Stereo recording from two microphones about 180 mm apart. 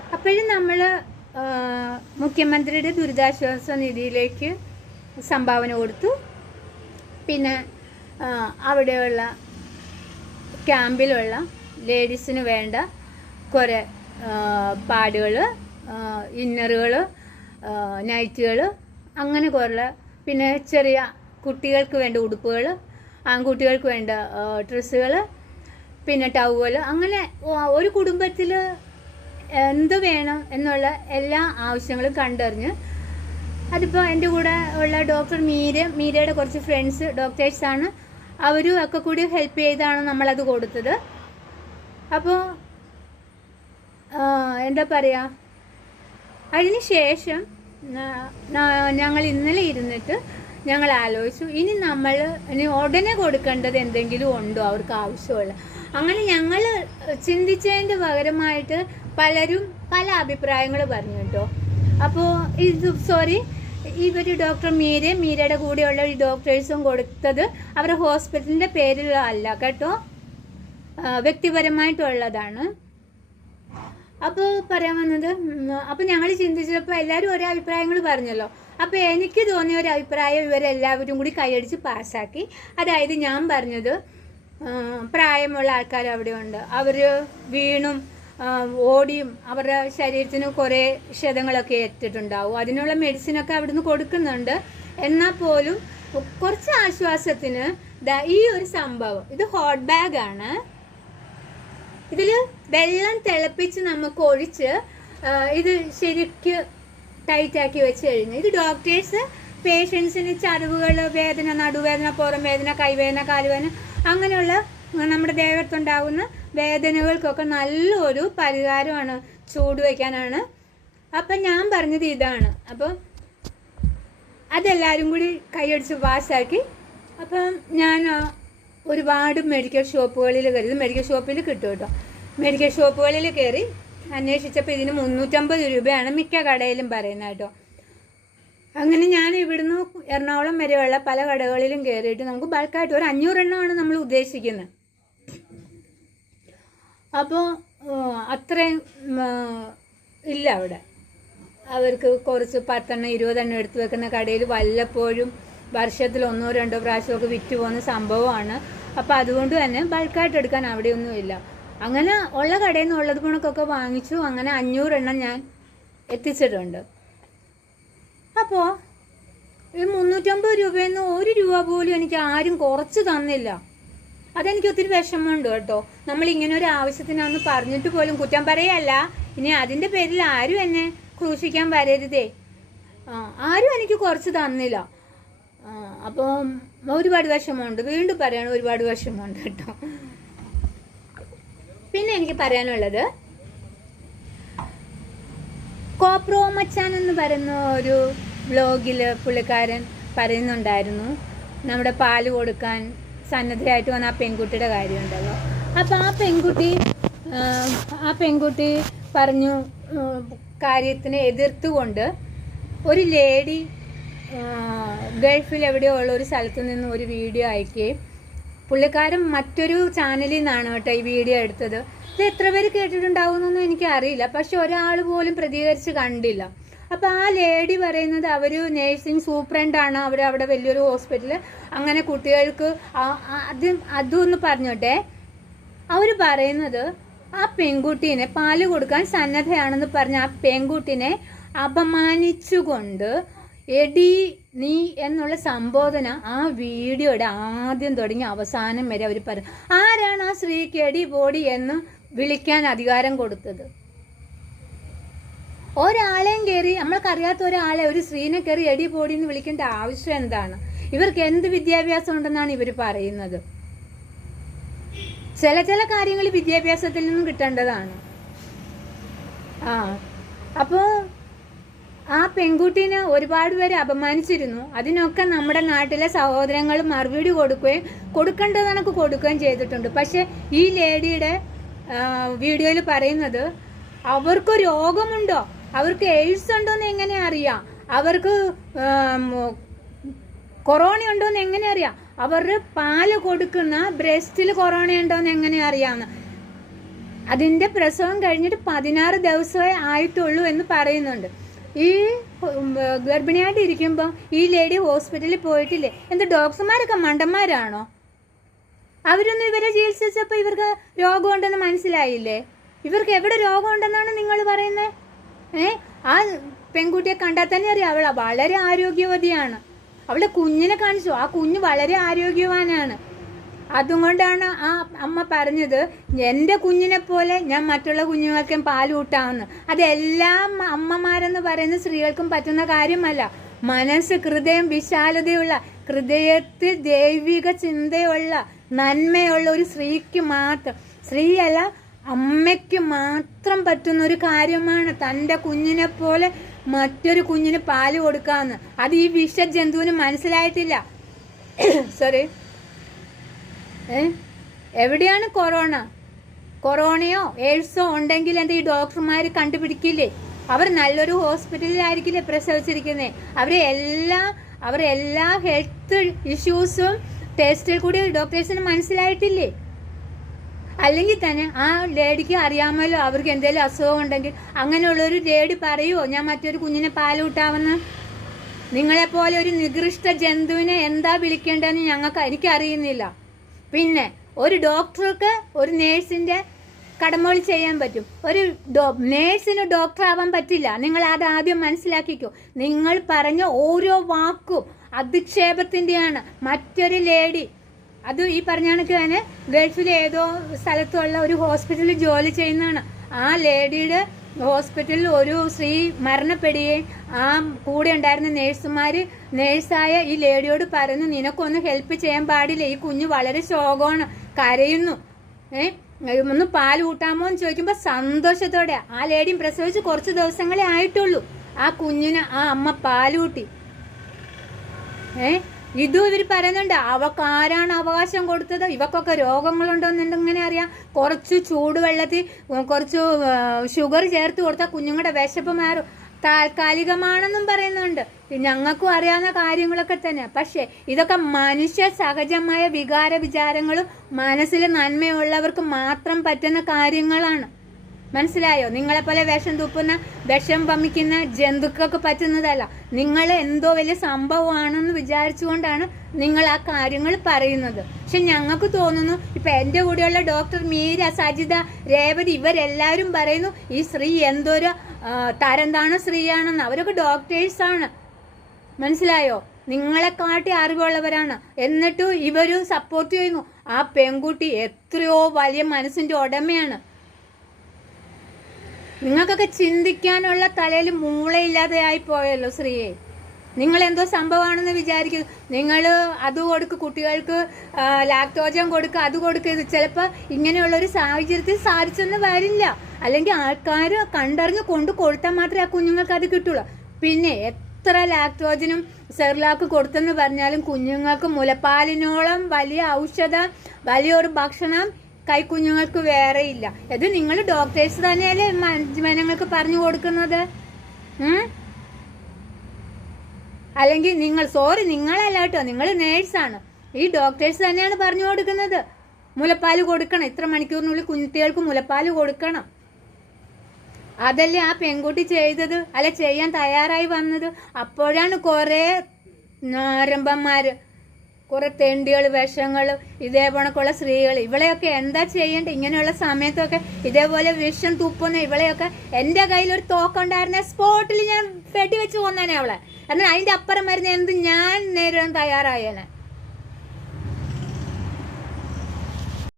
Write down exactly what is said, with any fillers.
അപ്പോഴും നമ്മൾ മുഖ്യമന്ത്രിയുടെ ദുരിതാശ്വാസ നിധിയിലേക്ക് സംഭാവന കൊടുത്തു. പിന്നെ അവിടെയുള്ള ക്യാമ്പിലുള്ള ലേഡീസിന് വേണ്ട കുറേ പാഡുകൾ, ഇന്നറുകൾ, നൈറ്റുകൾ, അങ്ങനെ കുറേ, പിന്നെ ചെറിയ കുട്ടികൾക്ക് വേണ്ട ഉടുപ്പുകൾ, ആൺകുട്ടികൾക്ക് വേണ്ട ഡ്രസ്സുകൾ, പിന്നെ ടവൽ, അങ്ങനെ ഒരു കുടുംബത്തിൽ എന്ത് വേണം എന്നുള്ള എല്ലാ ആവശ്യങ്ങളും കണ്ടറിഞ്ഞ് അതിപ്പോൾ എൻ്റെ കൂടെ ഉള്ള ഡോക്ടർ മീര മീരയുടെ കുറച്ച് ഫ്രണ്ട്സ് ഡോക്ടേഴ്സാണ്, അവരും ഒക്കെ കൂടി ഹെൽപ്പ് ചെയ്താണ് നമ്മളത് കൊടുത്തത്. അപ്പോൾ എന്താ പറയുക, അതിന് ശേഷം ഞങ്ങൾ ഇന്നലെ ഇരുന്നിട്ട് ഞങ്ങൾ ആലോചിച്ചു ഇനി നമ്മൾ ഇനി ഉടനെ കൊടുക്കേണ്ടത് എന്തെങ്കിലും ഉണ്ടോ അവർക്ക് ആവശ്യമുള്ള. അങ്ങനെ ഞങ്ങൾ ചിന്തിച്ചതിൻ്റെ പകരമായിട്ട് പലരും പല അഭിപ്രായങ്ങൾ പറഞ്ഞു കേട്ടോ. അപ്പോൾ ഇത് സോറി ഇവർ ഡോക്ടർ മീര മീരയുടെ കൂടെയുള്ള ഈ ഡോക്ടേഴ്സും കൊടുത്തത് അവരുടെ ഹോസ്പിറ്റലിൻ്റെ പേരിലല്ല കേട്ടോ, വ്യക്തിപരമായിട്ടുള്ളതാണ്. അപ്പോൾ പറയാൻ വന്നത്, അപ്പോൾ ഞങ്ങൾ ചിന്തിച്ചപ്പോൾ എല്ലാവരും ഓരോ അഭിപ്രായങ്ങൾ പറഞ്ഞല്ലോ. അപ്പോൾ എനിക്ക് തോന്നിയ ഒരു അഭിപ്രായം ഇവരെല്ലാവരും കൂടി കൈയടിച്ച് പാസ്സാക്കി. അതായത് ഞാൻ പറഞ്ഞത് പ്രായമുള്ള ആൾക്കാർ അവിടെ ഉണ്ട്, അവർ വീണും ഓടിയും അവരുടെ ശരീരത്തിന് കുറേ ക്ഷതങ്ങളൊക്കെ ഏറ്റിട്ടുണ്ടാവും, അതിനുള്ള മെഡിസിനൊക്കെ അവിടുന്ന് കൊടുക്കുന്നുണ്ട്. എന്നാൽ പോലും കുറച്ച് ആശ്വാസത്തിന് ഈ ഒരു സംഭവം, ഇത് ഹോട്ട് ബാഗാണ്, ഇതിൽ വെള്ളം തിളപ്പിച്ച് നമുക്ക് ഒഴിച്ച് ഇത് ശരിക്ക് ടൈറ്റാക്കി വെച്ച് കഴിഞ്ഞ് ഇത് ഡോക്ടേഴ്സ് പേഷ്യൻസിന് ചരിവുകൾ, വേദന, നടുവേദന, പുറം വേദന, കൈവേദന, കാലുവേദന, അങ്ങനെയുള്ള നമ്മുടെ ദേഹത്തുണ്ടാകുന്ന വേദനകൾക്കൊക്കെ നല്ലൊരു പരിഹാരമാണ്, ചൂട് വയ്ക്കാനാണ്. അപ്പം ഞാൻ പറഞ്ഞത് ഇതാണ്. അപ്പം അതെല്ലാവരും കൂടി കൈയടിച്ച് പാസ്സാക്കി. അപ്പം ഞാൻ ഒരുപാട് മെഡിക്കൽ ഷോപ്പുകളിൽ കയറി, ഇത് മെഡിക്കൽ ഷോപ്പിൽ കിട്ടും കേട്ടോ, മെഡിക്കൽ ഷോപ്പുകളിൽ കയറി അന്വേഷിച്ചപ്പോൾ ഇതിന് മുന്നൂറ്റമ്പത് രൂപയാണ് മിക്ക കടയിലും പറയുന്നത് കേട്ടോ. അങ്ങനെ ഞാൻ ഇവിടുന്ന് എറണാകുളം വരെയുള്ള പല കടകളിലും കയറിയിട്ട് നമുക്ക് ബൾക്കായിട്ട് ഒരു അഞ്ഞൂറെണ്ണമാണ് നമ്മൾ ഉദ്ദേശിക്കുന്നത്. അപ്പോൾ അത്രയും ഇല്ല അവിടെ. അവർക്ക് കുറച്ച് പത്തെണ്ണം ഇരുപതെണ്ണം എടുത്തു വെക്കുന്ന കടയിൽ വല്ലപ്പോഴും വർഷത്തിൽ ഒന്നോ രണ്ടോ പ്രാവശ്യമൊക്കെ വിറ്റ് പോകുന്ന സംഭവമാണ്. അപ്പോൾ അതുകൊണ്ട് തന്നെ ബൾക്കായിട്ട് എടുക്കാൻ അവിടെയൊന്നുമില്ല. അങ്ങനെ ഉള്ള കടയിൽ നിന്ന് ഉള്ളത് കണക്കൊക്കെ വാങ്ങിച്ചു. അങ്ങനെ അഞ്ഞൂറെണ്ണം ഞാൻ എത്തിച്ചിട്ടുണ്ട്. അപ്പോൾ ഈ മുന്നൂറ്റമ്പത് രൂപയിൽ നിന്ന് ഒരു രൂപ പോലും എനിക്ക് ആരും കുറച്ച് തന്നില്ല. അതെനിക്ക് ഒത്തിരി വിഷമമുണ്ട് കേട്ടോ. നമ്മളിങ്ങനെ ഒരു ആവശ്യത്തിനാന്ന് പറഞ്ഞിട്ട് പോലും കുറ്റം പറയല്ല. ഇനി അതിൻ്റെ പേരിൽ ആരും എന്നെ ക്രൂശിക്കാൻ വരരുതേ. ആരും എനിക്ക് കുറച്ച് തന്നില്ല. അപ്പോൾ ഒരുപാട് വിഷമമുണ്ട്, വീണ്ടും പറയണം, ഒരുപാട് വിഷമമുണ്ട് കേട്ടോ. പിന്നെ എനിക്ക് പറയാനുള്ളത്, കോപ്രോ മച്ചാൻ എന്ന് പറയുന്ന ഒരു വ്ലോഗിൽ പുള്ളിക്കാരൻ പറയുന്നുണ്ടായിരുന്നു നമ്മുടെ പാല് കൊടുക്കാൻ സന്നദ്ധയായിട്ട് വന്ന ആ പെൺകുട്ടിയുടെ കാര്യമുണ്ടല്ലോ. അപ്പോൾ ആ പെൺകുട്ടി ആ പെൺകുട്ടി പറഞ്ഞു കാര്യത്തിനെ എതിർത്തുകൊണ്ട് ഒരു ലേഡി ഗൾഫിൽ എവിടെയോ ഉള്ള ഒരു സ്ഥലത്ത് നിന്ന് ഒരു വീഡിയോ അയക്കുകയും പുള്ളിക്കാരൻ മറ്റൊരു ചാനലിൽ നിന്നാണ് കേട്ടോ ഈ വീഡിയോ എടുത്തത്. ഇത് എത്ര പേര് കേട്ടിട്ടുണ്ടാവുമെന്നൊന്നും എനിക്കറിയില്ല, പക്ഷെ ഒരാൾ പോലും പ്രതികരിച്ച് കണ്ടില്ല. അപ്പോൾ ആ ലേഡി പറയുന്നത് അവർ നേഴ്സിംഗ് സൂപ്രണ്ടാണ്, അവർ അവിടെ വലിയൊരു ഹോസ്പിറ്റലിൽ, അങ്ങനെ കുട്ടികൾക്ക് ആദ്യം അതൊന്ന് പറഞ്ഞോട്ടെ. അവർ പറയുന്നത് ആ പെൺകുട്ടീനെ പാല് കൊടുക്കാൻ സന്നദ്ധയാണെന്ന് പറഞ്ഞ ആ പെൺകുട്ടിനെ അപമാനിച്ചുകൊണ്ട് എടി നീ എന്നുള്ള സംബോധന ആ വീഡിയോയുടെ ആദ്യം തുടങ്ങി അവസാനം വരെ അവർ പറയും. ആരാണ് ആ സ്ത്രീക്ക് എടി ബോഡി എന്ന് വിളിക്കാൻ അധികാരം കൊടുത്തത്? ഒരാളെയും കയറി, നമ്മൾക്കറിയാത്ത ഒരാളെ, ഒരു സ്ത്രീനെ കയറി എടി ബോഡി എന്ന് വിളിക്കേണ്ട ആവശ്യം എന്താണ്? ഇവർക്ക് എന്ത് വിദ്യാഭ്യാസം ഉണ്ടെന്നാണ് ഇവർ പറയുന്നത്? ചില ചില കാര്യങ്ങൾ വിദ്യാഭ്യാസത്തിൽ നിന്നും കിട്ടേണ്ടതാണ്. ആ അപ്പോൾ ആ പെൺകുട്ടീനെ ഒരുപാട് പേര് അപമാനിച്ചിരുന്നു. അതിനൊക്കെ നമ്മുടെ നാട്ടിലെ സഹോദരങ്ങൾ മറുപടി കൊടുക്കുകയും കൊടുക്കേണ്ടത് കണക്ക് കൊടുക്കുകയും ചെയ്തിട്ടുണ്ട്. പക്ഷെ ഈ ലേഡിയുടെ വീഡിയോയിൽ പറയുന്നത് അവർക്ക് രോഗമുണ്ടോ, അവർക്ക് എയ്ഡ്സ് ഉണ്ടോയെന്ന് എങ്ങനെ അറിയാം, അവർക്ക് കൊറോണ ഉണ്ടോന്ന് എങ്ങനെ അറിയാം? അവർ പാല് കൊടുക്കുന്ന ബ്രസ്റ്റിൽ കൊറോണ ഉണ്ടോന്ന് എങ്ങനെ അറിയാമെന്ന്. അതിന്റെ പ്രസവം കഴിഞ്ഞിട്ട് പതിനാറ് ദിവസമേ ആയിട്ടുള്ളൂ എന്ന് പറയുന്നുണ്ട്. ഈ ഗർഭിണിയായിട്ട് ഇരിക്കുമ്പോൾ ഈ ലേഡി ഹോസ്പിറ്റലിൽ പോയിട്ടില്ലേ? എന്ത് ഡോക്ടർമാരൊക്കെ മണ്ടന്മാരാണോ? അവരൊന്നും ഇവരെ ചികിത്സിച്ചപ്പോൾ ഇവർക്ക് രോഗമുണ്ടെന്ന് മനസ്സിലായില്ലേ? ഇവർക്ക് എവിടെ രോഗമുണ്ടെന്നാണ് നിങ്ങൾ പറയുന്നത്? ഏ ആ പെൺകുട്ടിയെ കണ്ടാൽ തന്നെ അറിയാം അവൾ വളരെ ആരോഗ്യവതിയാണ്. അവളെ കുഞ്ഞിനെ കാണിച്ചു, ആ കുഞ്ഞ് വളരെ ആരോഗ്യവാനാണ്. അതുകൊണ്ടാണ് ആ അമ്മ പറഞ്ഞത് എൻ്റെ കുഞ്ഞിനെ പോലെ ഞാൻ മറ്റുള്ള കുഞ്ഞുങ്ങൾക്കും പാൽ കൂട്ടാമെന്ന്. അതെല്ലാം അമ്മമാരെന്ന് പറയുന്ന സ്ത്രീകൾക്കും പറ്റുന്ന കാര്യമല്ല. മനസ്സ്, ഹൃദയം വിശാലതയുള്ള, ഹൃദയത്തിൽ ദൈവിക ചിന്തയുള്ള, നന്മയുള്ള ഒരു സ്ത്രീക്ക് മാത്രം, സ്ത്രീയല്ല അമ്മയ്ക്ക് മാത്രം പറ്റുന്ന ഒരു കാര്യമാണ് തൻ്റെ കുഞ്ഞിനെ പോലെ മറ്റൊരു കുഞ്ഞിന് പാല് കൊടുക്കാമെന്ന്. അത് ഈ വിഷജന്തുവിന് മനസ്സിലായിട്ടില്ല. സോറി ഏ എവിടെയാണ് കൊറോണ? കൊറോണയോ എയ്ഡ്സോ ഉണ്ടെങ്കിൽ എന്താ ഈ ഡോക്ടർമാർ കണ്ടുപിടിക്കില്ലേ? അവർ നല്ലൊരു ഹോസ്പിറ്റലിലായിരിക്കില്ലേ പ്രസവിച്ചിരിക്കുന്നത്? അവരെ എല്ലാ അവരെ എല്ലാ ഹെൽത്ത് ഇഷ്യൂസും ടെസ്റ്റിൽ കൂടി ഡോക്ടേഴ്സിന് മനസ്സിലായിട്ടില്ലേ? അല്ലെങ്കിൽ തന്നെ ആ ലേഡിക്ക് അറിയാമല്ലോ അവർക്ക് എന്തെങ്കിലും അസുഖം ഉണ്ടെങ്കിൽ. അങ്ങനെയുള്ളൊരു ലേഡി പറയുമോ ഞാൻ മറ്റൊരു കുഞ്ഞിനെ പാൽ കൂട്ടാമെന്ന്? നിങ്ങളെപ്പോലെ ഒരു നികൃഷ്ട ജന്തുവിനെ എന്താ വിളിക്കേണ്ടതെന്ന് ഞങ്ങൾക്ക് എനിക്കറിയുന്നില്ല. പിന്നെ ഒരു ഡോക്ടർക്ക് ഒരു നേഴ്സിന്റെ കടമകൾ ചെയ്യാൻ പറ്റും, ഒരു ഡോ നേഴ്സിന് ഡോക്ടർ ആവാൻ പറ്റില്ല. നിങ്ങൾ അത് ആദ്യം മനസ്സിലാക്കിക്കോ. നിങ്ങൾ പറഞ്ഞ ഓരോ വാക്കും അധിക്ഷേപത്തിൻ്റെയാണ്. മറ്റൊരു ലേഡി, അത് ഈ പറഞ്ഞ കണക്ക് തന്നെ ഗൾഫിൽ ഏതോ സ്ഥലത്തുള്ള ഒരു ഹോസ്പിറ്റലിൽ ജോലി ചെയ്യുന്നതാണ്. ആ ലേഡിയുടെ ഹോസ്പിറ്റലിൽ ഒരു സ്ത്രീ മരണപ്പെടുകയും ആ കൂടെ ഉണ്ടായിരുന്ന നേഴ്സുമാർ നേഴ്സായ ഈ ലേഡിയോട് പറഞ്ഞു നിനക്കൊന്ന് ഹെൽപ്പ് ചെയ്യാൻ പാടില്ല, ഈ കുഞ്ഞ് വളരെ ശോകമാണ്, കരയുന്നു, ഏഹ് ഒന്ന് പാൽ കൂട്ടാമോ എന്ന് ചോദിക്കുമ്പോൾ സന്തോഷത്തോടെ ആ ലേഡിയും പ്രസവിച്ച് കുറച്ച് ദിവസങ്ങളെ ആയിട്ടുള്ളൂ. ആ കുഞ്ഞിന് ആ അമ്മ പാല് കൂട്ടി. ഏഹ് ഇതും ഇവർ പറയുന്നുണ്ട് അവൾക്ക് ആരാണ് അവകാശം കൊടുത്തത്? ഇവക്കൊക്കെ രോഗങ്ങളുണ്ടോന്ന് എങ്ങനെ അറിയാം? കുറച്ച് ചൂടുവെള്ളത്തിൽ കുറച്ച് ഷുഗർ ചേർത്ത് കൊടുത്താൽ കുഞ്ഞുങ്ങളുടെ വിശപ്പ് മാറും. താൽക്കാലികമാണെന്നും പറയുന്നുണ്ട്. ഞങ്ങൾക്കും അറിയാവുന്ന കാര്യങ്ങളൊക്കെ തന്നെ. പക്ഷെ ഇതൊക്കെ മനുഷ്യ സഹജമായ വികാര വിചാരങ്ങളും മനസ്സിൽ നന്മയുള്ളവർക്ക് മാത്രം പറ്റുന്ന കാര്യങ്ങളാണ്. മനസ്സിലായോ? നിങ്ങളെപ്പോലെ വിഷം തുപ്പുന്ന വിഷം വമിക്കുന്ന ജന്തുക്കൾക്ക് പറ്റുന്നതല്ല. നിങ്ങൾ എന്തോ വലിയ സംഭവമാണെന്ന് വിചാരിച്ചുകൊണ്ടാണ് നിങ്ങൾ ആ കാര്യങ്ങൾ പറയുന്നത്. പക്ഷെ ഞങ്ങൾക്ക് തോന്നുന്നു ഇപ്പൊ എൻ്റെ കൂടെയുള്ള ഡോക്ടർ മീര, സജിത, രേവതി ഇവരെല്ലാവരും പറയുന്നു ഈ സ്ത്രീ എന്തോരു തരംതാണ സ്ത്രീയാണെന്ന്. അവരൊക്കെ ഡോക്ടേഴ്സാണ്. മനസ്സിലായോ? നിങ്ങളെക്കാട്ടി അറിവുള്ളവരാണ്. എന്നിട്ടും ഇവര് സപ്പോർട്ട് ചെയ്യുന്നു. ആ പെൺകുട്ടി എത്രയോ വലിയ മനസ്സിന്റെ ഉടമയാണ്. നിങ്ങൾക്കൊക്കെ ചിന്തിക്കാനുള്ള തലയിൽ മൂളയില്ലാതെയായി പോയല്ലോ സ്ത്രീയെ. നിങ്ങൾ എന്തോ സംഭവമാണെന്ന് വിചാരിക്കുന്നു. നിങ്ങൾ അത് കൊടുക്ക്, കുട്ടികൾക്ക് ലാക്ടോജൻ കൊടുക്കുക, അത് കൊടുക്കരുത്. ചിലപ്പോൾ ഇങ്ങനെയുള്ളൊരു സാഹചര്യത്തിൽ സാധിച്ചെന്ന് വരില്ല. അല്ലെങ്കിൽ ആൾക്കാർ കണ്ടറിഞ്ഞ് കൊണ്ട് കൊടുത്താൽ മാത്രമേ ആ കുഞ്ഞുങ്ങൾക്ക് അത് കിട്ടുള്ളൂ. പിന്നെ എത്ര ലാക്ടോജനും സെർലാക്ക് കൊടുത്തെന്ന് പറഞ്ഞാലും കുഞ്ഞുങ്ങൾക്ക് മുലപ്പാലിനോളം വലിയ ഔഷധം, വലിയൊരു ഭക്ഷണം കൈക്കുഞ്ഞുങ്ങൾക്ക് വേറെ ഇല്ല. ഇത് നിങ്ങൾ ഡോക്ടേഴ്സ് തന്നെയല്ലേ ജനങ്ങൾക്ക് പറഞ്ഞു കൊടുക്കുന്നത്? അല്ലെങ്കിൽ നിങ്ങൾ, സോറി നിങ്ങളല്ല കേട്ടോ, നിങ്ങൾ നേഴ്സാണ്. ഈ ഡോക്ടേഴ്സ് തന്നെയാണ് പറഞ്ഞു കൊടുക്കുന്നത് മുലപ്പാൽ കൊടുക്കണം, ഇത്ര മണിക്കൂറിനുള്ളിൽ കുഞ്ഞുട്ടികൾക്ക് മുലപ്പാൽ കൊടുക്കണം. അതല്ലേ ആ പെൺകുട്ടി ചെയ്തത്, അല്ല ചെയ്യാൻ തയ്യാറായി വന്നത്. അപ്പോഴാണ് കുറെ നാരമ്പന്മാര്, കുറെ തെണ്ടികൾ, വിഷങ്ങൾ, ഇതേപോണക്കുള്ള സ്ത്രീകൾ, ഇവളെയൊക്കെ എന്താ ചെയ്യേണ്ടത്? ഇങ്ങനെയുള്ള സമയത്തൊക്കെ ഇതേപോലെ വിഷം തുപ്പുന്ന ഇവളെയൊക്കെ, എൻ്റെ കയ്യിൽ ഒരു തോക്കുണ്ടായിരുന്ന സ്പോട്ടിൽ ഞാൻ വെടിവെച്ച് കൊന്നേനെ അവളെ. എന്നാൽ അതിന്റെ അപ്പുറം വരുന്ന എന്ത് ഞാൻ നേരിടാൻ തയ്യാറായേനെ.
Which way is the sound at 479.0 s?
15° left (ahead or behind).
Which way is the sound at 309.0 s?
15° left (ahead or behind).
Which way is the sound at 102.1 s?
20° left (ahead or behind).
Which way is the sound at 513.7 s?
15° left (ahead or behind).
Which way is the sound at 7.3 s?
15° left (ahead or behind).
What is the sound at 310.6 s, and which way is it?
A woman's voice, 15° left (ahead or behind).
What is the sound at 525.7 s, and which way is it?
A woman's voice, 15° left (ahead or behind).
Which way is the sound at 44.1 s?
15° left (ahead or behind).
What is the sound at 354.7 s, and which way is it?
A woman's voice, 15° left (ahead or behind).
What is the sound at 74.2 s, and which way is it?
A woman's voice, 15° left (ahead or behind).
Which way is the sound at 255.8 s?
15° left (ahead or behind).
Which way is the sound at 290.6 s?
15° left (ahead or behind).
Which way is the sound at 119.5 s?
10° left (ahead or behind).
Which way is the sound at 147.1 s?
15° left (ahead or behind).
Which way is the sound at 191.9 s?
5° left (ahead or behind).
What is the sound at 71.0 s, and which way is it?
A woman's voice, 15° left (ahead or behind).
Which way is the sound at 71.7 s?
15° left (ahead or behind).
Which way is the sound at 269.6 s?
15° left (ahead or behind).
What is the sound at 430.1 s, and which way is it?
A woman's voice, 15° left (ahead or behind).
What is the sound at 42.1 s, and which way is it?
A woman's voice, 15° left (ahead or behind).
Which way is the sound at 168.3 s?
15° left (ahead or behind).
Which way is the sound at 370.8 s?
15° left (ahead or behind).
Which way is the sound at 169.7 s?
15° left (ahead or behind).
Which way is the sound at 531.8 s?
15° left (ahead or behind).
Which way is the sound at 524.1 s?
15° left (ahead or behind).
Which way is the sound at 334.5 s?
15° left (ahead or behind).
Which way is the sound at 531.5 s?
Centre (ahead or behind).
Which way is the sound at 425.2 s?
15° left (ahead or behind).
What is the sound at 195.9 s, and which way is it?
A woman's voice, 15° left (ahead or behind).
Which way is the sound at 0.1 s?
15° left (ahead or behind).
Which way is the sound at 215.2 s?
15° left (ahead or behind).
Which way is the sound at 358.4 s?
15° left (ahead or behind).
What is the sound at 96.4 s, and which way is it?
A woman's voice, 15° left (ahead or behind).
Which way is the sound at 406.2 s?
15° left (ahead or behind).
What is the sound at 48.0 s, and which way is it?
A woman's voice, 15° left (ahead or behind).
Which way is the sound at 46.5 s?
15° left (ahead or behind).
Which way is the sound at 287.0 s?
15° left (ahead or behind).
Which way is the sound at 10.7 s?
15° left (ahead or behind).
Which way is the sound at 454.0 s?
15° left (ahead or behind).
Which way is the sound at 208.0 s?
25° left (ahead or behind).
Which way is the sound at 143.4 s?
15° left (ahead or behind).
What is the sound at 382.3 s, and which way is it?
A woman's voice, 15° left (ahead or behind).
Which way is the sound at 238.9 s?
15° left (ahead or behind).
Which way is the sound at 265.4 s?
10° left (ahead or behind).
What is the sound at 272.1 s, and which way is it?
A woman's voice, 15° left (ahead or behind).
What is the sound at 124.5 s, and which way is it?
A woman's voice, 10° left (ahead or behind).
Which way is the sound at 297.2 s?
15° left (ahead or behind).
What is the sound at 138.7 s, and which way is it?
A woman's voice, 10° left (ahead or behind).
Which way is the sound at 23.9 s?
15° left (ahead or behind).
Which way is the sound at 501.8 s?
15° left (ahead or behind).